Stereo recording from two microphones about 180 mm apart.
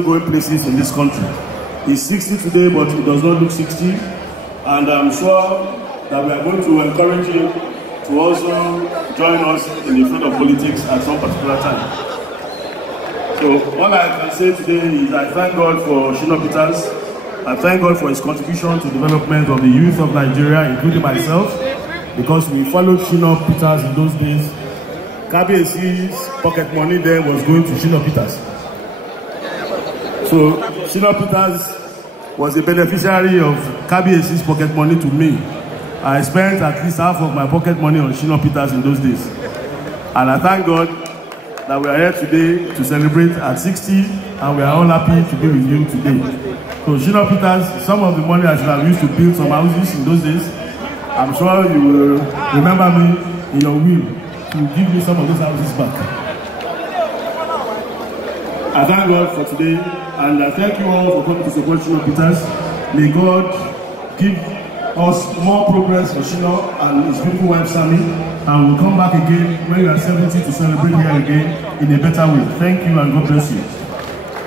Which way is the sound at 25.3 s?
45° right (ahead or behind).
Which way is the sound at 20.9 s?
10° right (ahead or behind).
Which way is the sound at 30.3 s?
35° right (ahead or behind).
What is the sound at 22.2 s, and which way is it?
A man's voice, 25° right (ahead or behind).